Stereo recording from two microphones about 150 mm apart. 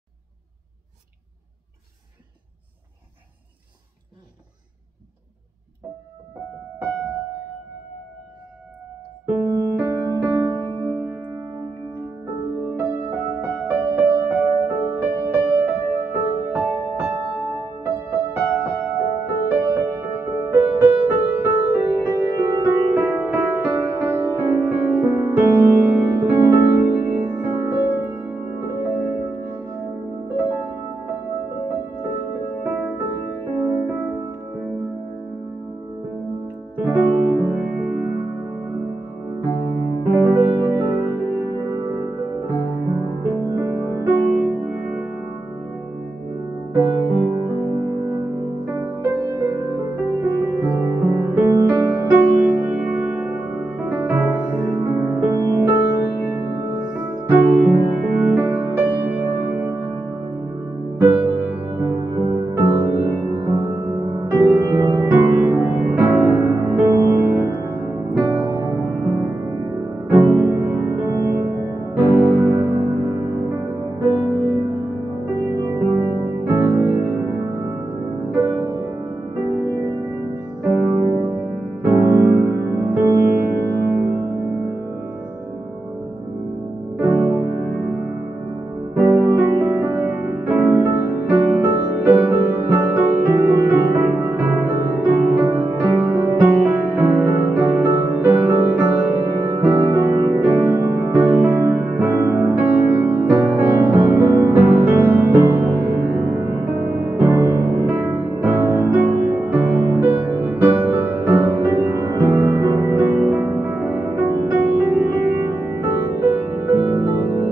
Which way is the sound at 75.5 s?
25° right (ahead or behind).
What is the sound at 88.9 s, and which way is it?
Music, 15° right (ahead or behind).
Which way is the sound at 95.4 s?
15° right (ahead or behind).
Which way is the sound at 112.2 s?
20° right (ahead or behind).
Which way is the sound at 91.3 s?
15° right (ahead or behind).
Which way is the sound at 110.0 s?
15° right (ahead or behind).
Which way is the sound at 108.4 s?
15° right (ahead or behind).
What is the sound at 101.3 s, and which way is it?
Music, 10° right (ahead or behind).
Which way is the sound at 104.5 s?
15° right (ahead or behind).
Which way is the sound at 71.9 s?
15° right (ahead or behind).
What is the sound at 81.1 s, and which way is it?
Music, 15° right (ahead or behind).